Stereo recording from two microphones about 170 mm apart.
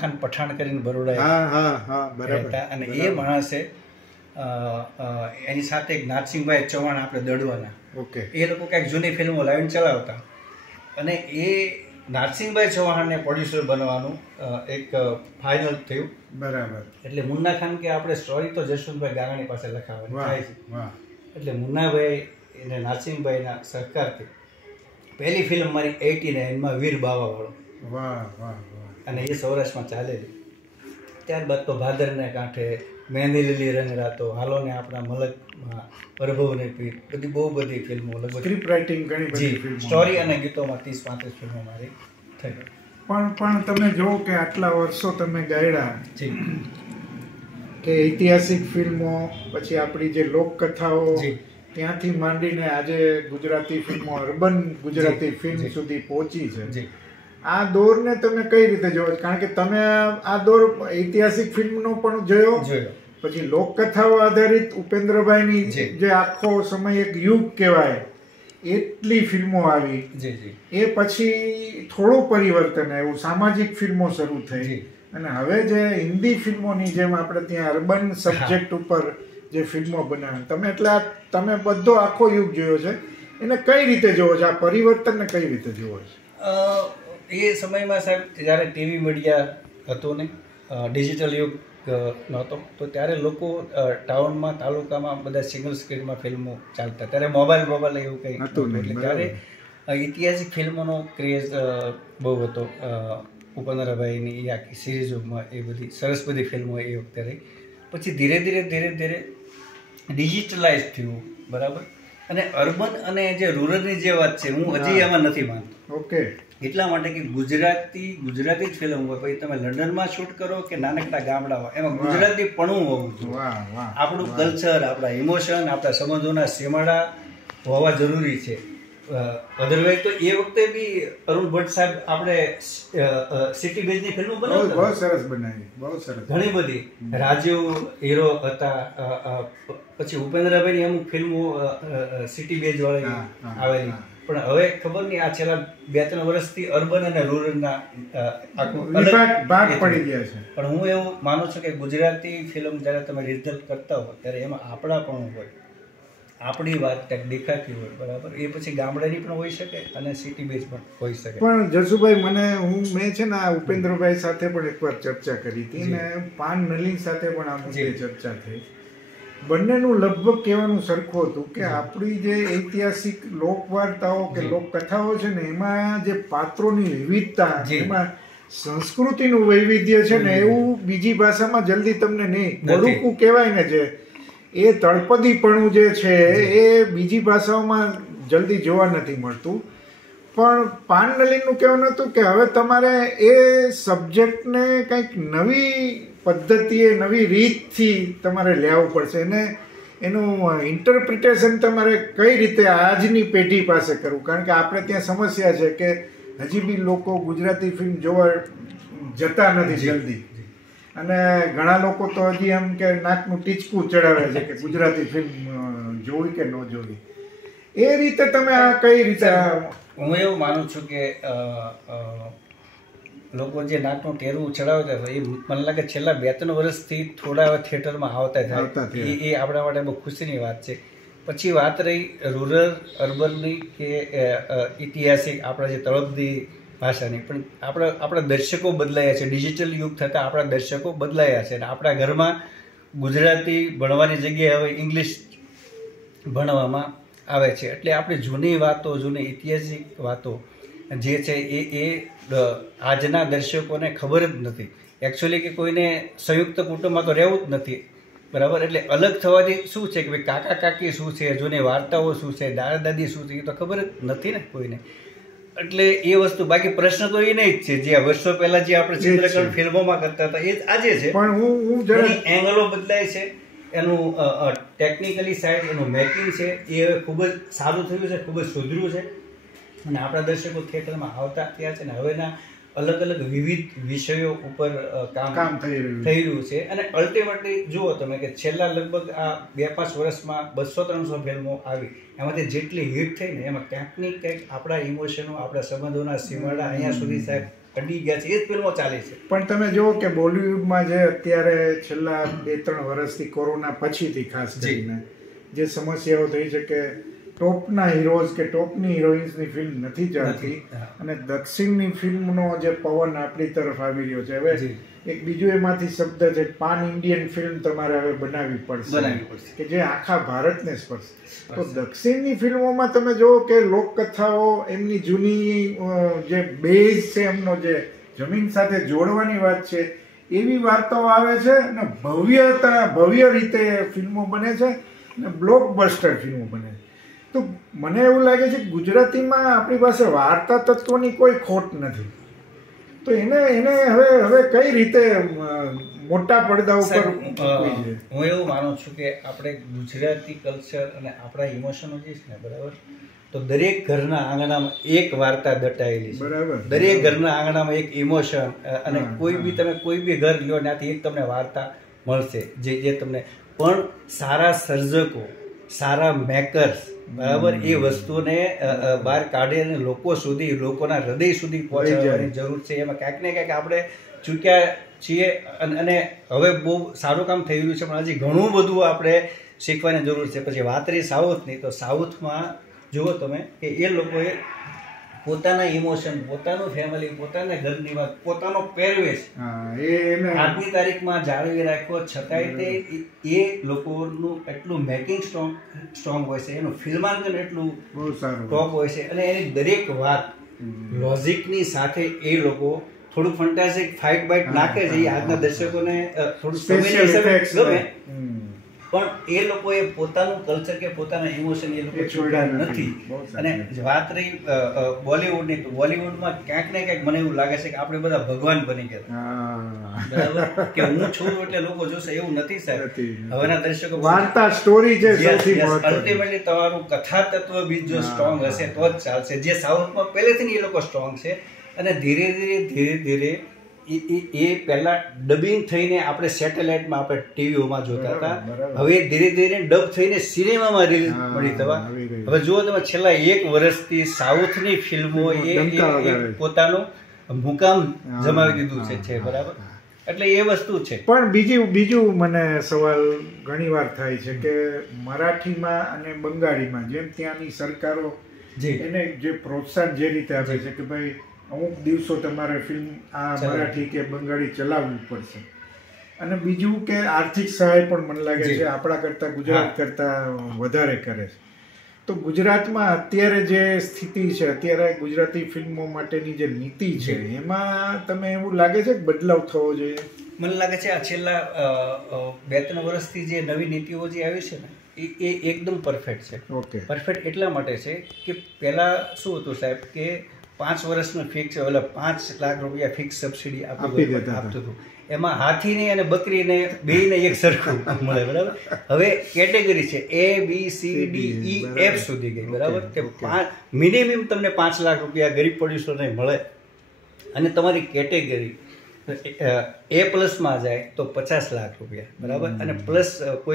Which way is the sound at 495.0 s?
35° right (ahead or behind).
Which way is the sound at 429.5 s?
70° right (ahead or behind).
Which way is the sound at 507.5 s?
30° right (ahead or behind).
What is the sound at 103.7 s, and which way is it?
A man's voice, 35° right (ahead or behind).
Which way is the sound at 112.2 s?
55° right (ahead or behind).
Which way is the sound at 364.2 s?
35° right (ahead or behind).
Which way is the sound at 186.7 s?
35° right (ahead or behind).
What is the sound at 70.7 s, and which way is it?
Speech, 15° right (ahead or behind).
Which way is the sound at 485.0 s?
35° right (ahead or behind).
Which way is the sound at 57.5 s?
10° right (ahead or behind).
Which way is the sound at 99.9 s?
35° right (ahead or behind).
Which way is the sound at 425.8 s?
60° right (ahead or behind).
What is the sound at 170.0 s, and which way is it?
A man's voice, 15° right (ahead or behind).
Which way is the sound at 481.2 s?
90° right.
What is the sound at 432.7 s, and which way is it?
Speech, 45° right (ahead or behind).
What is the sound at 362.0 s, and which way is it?
Speech, 35° right (ahead or behind).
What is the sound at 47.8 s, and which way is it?
Speech, 40° right (ahead or behind).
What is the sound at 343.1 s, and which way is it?
Speech, 30° right (ahead or behind).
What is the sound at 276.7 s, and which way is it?
A man's voice, 55° right (ahead or behind).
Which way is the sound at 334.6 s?
30° right (ahead or behind).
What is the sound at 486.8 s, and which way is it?
Speech, 30° right (ahead or behind).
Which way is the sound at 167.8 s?
65° right (ahead or behind).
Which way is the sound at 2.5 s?
40° right (ahead or behind).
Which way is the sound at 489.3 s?
20° right (ahead or behind).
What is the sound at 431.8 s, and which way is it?
Speech, 60° right (ahead or behind).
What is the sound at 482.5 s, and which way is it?
A man's voice, 55° right (ahead or behind).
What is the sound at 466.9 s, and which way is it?
Speech, 10° right (ahead or behind).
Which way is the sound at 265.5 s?
35° right (ahead or behind).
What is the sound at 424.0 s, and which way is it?
Speech, 10° right (ahead or behind).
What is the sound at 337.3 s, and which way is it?
A woman's voice, 30° right (ahead or behind).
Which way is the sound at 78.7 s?
35° right (ahead or behind).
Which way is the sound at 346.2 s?
35° right (ahead or behind).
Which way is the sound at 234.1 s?
30° right (ahead or behind).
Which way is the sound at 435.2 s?
25° right (ahead or behind).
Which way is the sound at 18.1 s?
25° right (ahead or behind).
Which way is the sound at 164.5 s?
5° right (ahead or behind).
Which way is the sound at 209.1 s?
15° right (ahead or behind).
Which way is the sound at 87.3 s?
60° right (ahead or behind).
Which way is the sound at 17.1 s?
55° right (ahead or behind).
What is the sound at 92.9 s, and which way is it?
Speech, 30° right (ahead or behind).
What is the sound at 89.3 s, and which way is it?
Speech, 35° right (ahead or behind).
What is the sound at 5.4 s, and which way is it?
Speech, 60° right (ahead or behind).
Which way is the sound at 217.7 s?
15° right (ahead or behind).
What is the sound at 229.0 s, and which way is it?
Speech, 30° right (ahead or behind).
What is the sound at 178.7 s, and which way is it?
A man's voice, 45° right (ahead or behind).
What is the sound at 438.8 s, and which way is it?
Speech, 30° right (ahead or behind).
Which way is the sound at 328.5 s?
15° right (ahead or behind).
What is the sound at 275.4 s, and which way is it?
A man's voice, 65° right (ahead or behind).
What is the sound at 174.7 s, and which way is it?
A man's voice, 10° right (ahead or behind).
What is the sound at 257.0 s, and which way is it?
Speech, 30° right (ahead or behind).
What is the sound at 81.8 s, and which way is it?
Speech, 35° right (ahead or behind).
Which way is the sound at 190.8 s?
30° right (ahead or behind).